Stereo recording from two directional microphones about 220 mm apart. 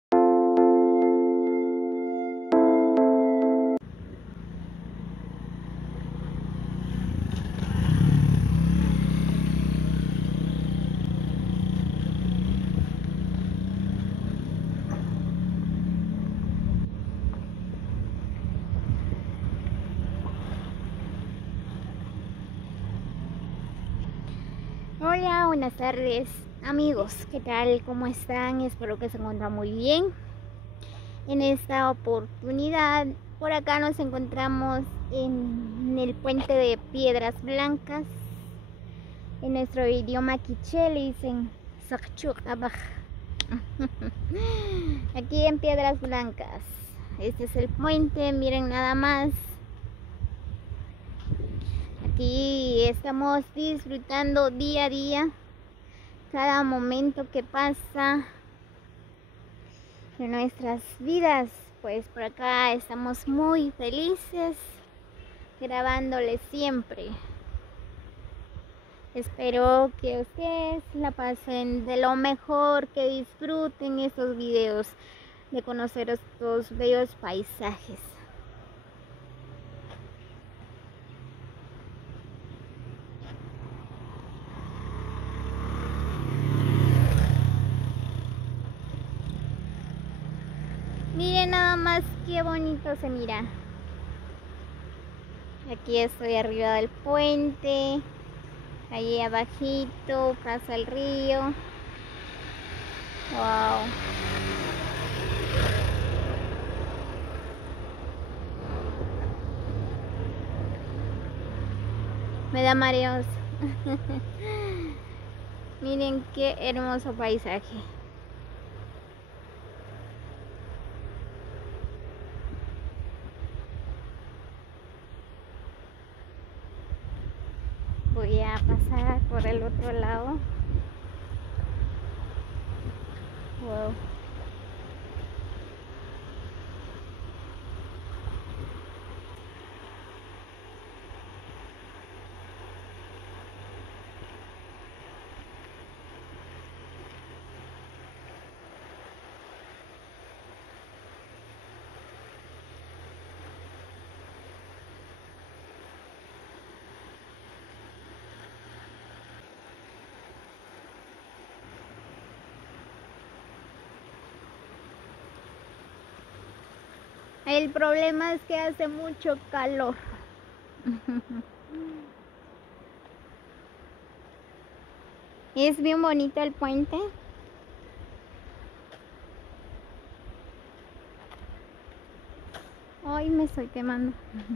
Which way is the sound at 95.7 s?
Centre (ahead or behind).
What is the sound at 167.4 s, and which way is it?
Speech, centre (ahead or behind).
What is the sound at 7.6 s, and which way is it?
Vehicle, 10° left (ahead or behind).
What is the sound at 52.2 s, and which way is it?
A woman's voice, 5° right (ahead or behind).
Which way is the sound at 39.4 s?
15° right (ahead or behind).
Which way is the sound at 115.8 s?
Centre (ahead or behind).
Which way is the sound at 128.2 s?
Centre (ahead or behind).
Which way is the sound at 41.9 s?
5° right (ahead or behind).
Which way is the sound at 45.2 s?
10° right (ahead or behind).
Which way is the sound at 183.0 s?
25° right (ahead or behind).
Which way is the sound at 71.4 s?
5° right (ahead or behind).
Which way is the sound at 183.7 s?
10° right (ahead or behind).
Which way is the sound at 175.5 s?
Centre (ahead or behind).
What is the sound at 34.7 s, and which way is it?
A woman's voice, 15° right (ahead or behind).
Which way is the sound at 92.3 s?
5° right (ahead or behind).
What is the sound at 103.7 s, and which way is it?
Vehicle, 35° left (ahead or behind).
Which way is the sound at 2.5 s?
5° right (ahead or behind).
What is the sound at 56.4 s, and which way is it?
A child's voice, 10° right (ahead or behind).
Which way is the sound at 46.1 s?
10° right (ahead or behind).